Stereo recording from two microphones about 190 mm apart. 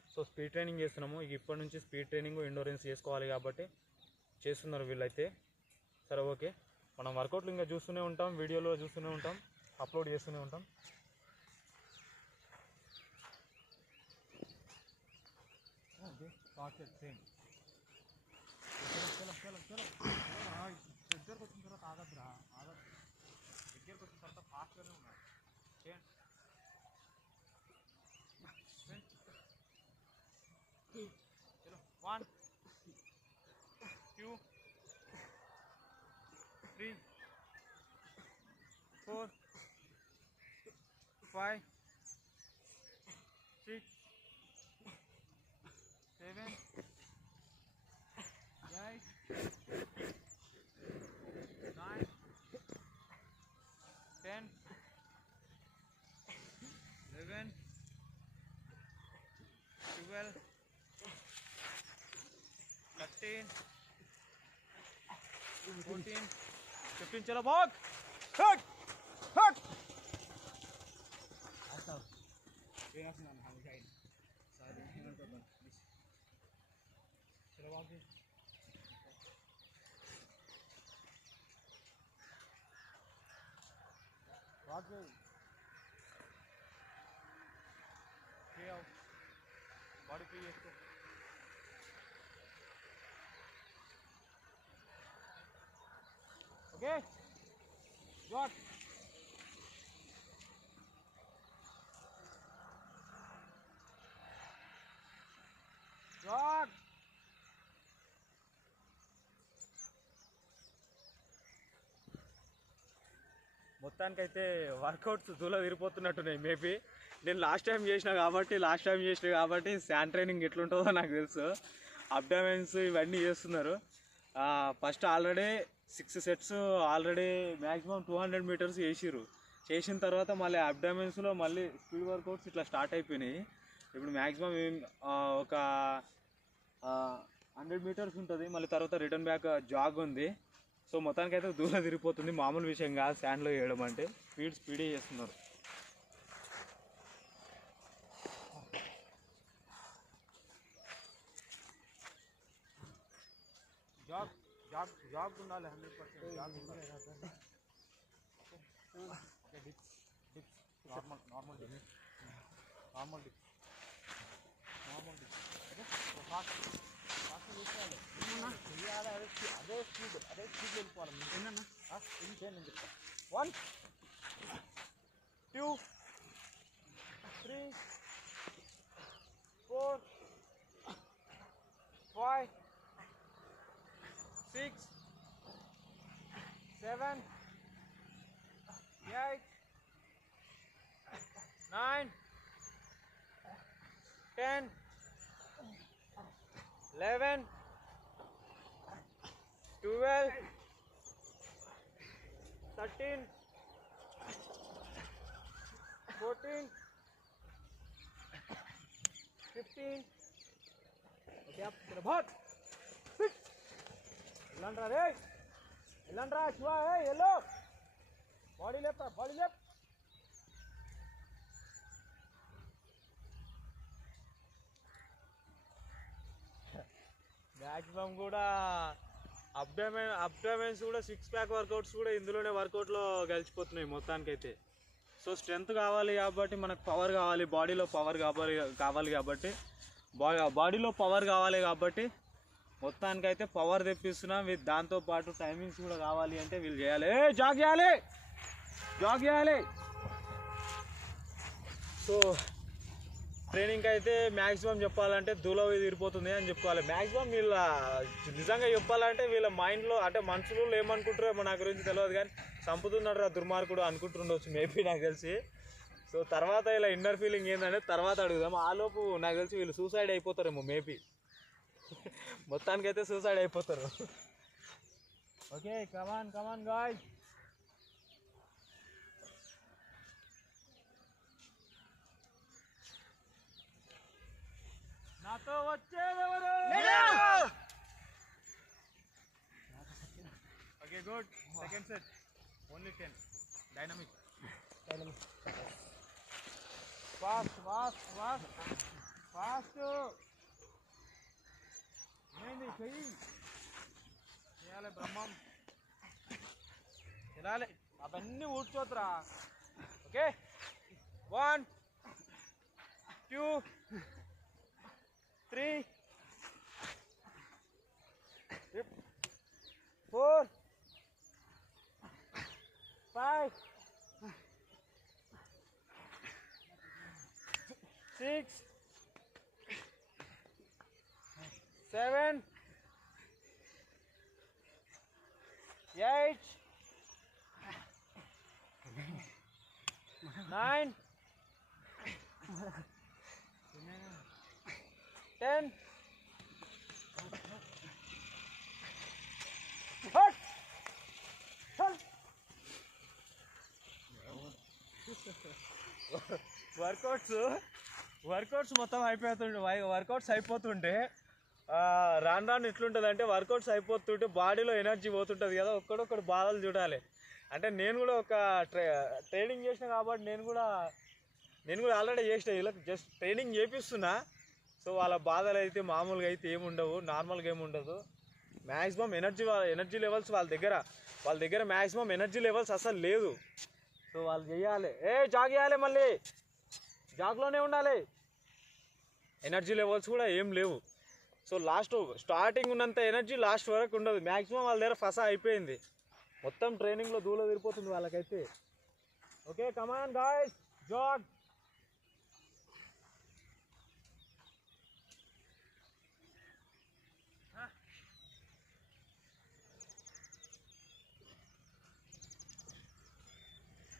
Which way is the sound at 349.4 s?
40° left (ahead or behind).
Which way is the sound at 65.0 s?
10° left (ahead or behind).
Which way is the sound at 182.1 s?
5° left (ahead or behind).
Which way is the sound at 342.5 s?
10° right (ahead or behind).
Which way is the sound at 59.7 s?
20° left (ahead or behind).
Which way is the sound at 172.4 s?
20° left (ahead or behind).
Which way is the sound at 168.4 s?
10° right (ahead or behind).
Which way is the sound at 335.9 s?
5° left (ahead or behind).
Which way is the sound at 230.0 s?
Centre (ahead or behind).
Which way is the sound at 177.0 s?
5° left (ahead or behind).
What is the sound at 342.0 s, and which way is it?
Cat, centre (ahead or behind).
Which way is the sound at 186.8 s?
5° left (ahead or behind).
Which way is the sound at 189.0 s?
5° left (ahead or behind).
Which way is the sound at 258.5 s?
5° left (ahead or behind).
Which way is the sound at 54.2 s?
Centre (ahead or behind).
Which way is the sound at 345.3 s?
5° left (ahead or behind).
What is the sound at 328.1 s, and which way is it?
Speech, 10° left (ahead or behind).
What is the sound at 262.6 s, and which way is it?
Speech, centre (ahead or behind).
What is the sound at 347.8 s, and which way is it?
Vehicle, 35° left (ahead or behind).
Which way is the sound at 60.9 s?
10° left (ahead or behind).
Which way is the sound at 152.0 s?
Centre (ahead or behind).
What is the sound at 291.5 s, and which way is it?
Speech, 10° right (ahead or behind).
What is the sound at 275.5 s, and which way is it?
Speech, centre (ahead or behind).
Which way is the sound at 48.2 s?
10° left (ahead or behind).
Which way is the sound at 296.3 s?
5° left (ahead or behind).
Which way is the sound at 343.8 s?
15° left (ahead or behind).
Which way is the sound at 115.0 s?
10° right (ahead or behind).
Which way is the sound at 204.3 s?
40° right (ahead or behind).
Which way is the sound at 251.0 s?
15° left (ahead or behind).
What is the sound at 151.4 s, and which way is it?
Bird, 5° left (ahead or behind).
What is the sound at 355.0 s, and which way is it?
Wild animals, 30° left (ahead or behind).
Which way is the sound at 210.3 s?
50° left (ahead or behind).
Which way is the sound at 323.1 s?
10° left (ahead or behind).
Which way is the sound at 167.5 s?
15° right (ahead or behind).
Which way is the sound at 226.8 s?
25° left (ahead or behind).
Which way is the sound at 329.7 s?
Centre (ahead or behind).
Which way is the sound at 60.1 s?
5° right (ahead or behind).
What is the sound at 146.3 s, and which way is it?
Dog, 15° left (ahead or behind).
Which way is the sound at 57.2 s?
Centre (ahead or behind).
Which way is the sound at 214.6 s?
10° left (ahead or behind).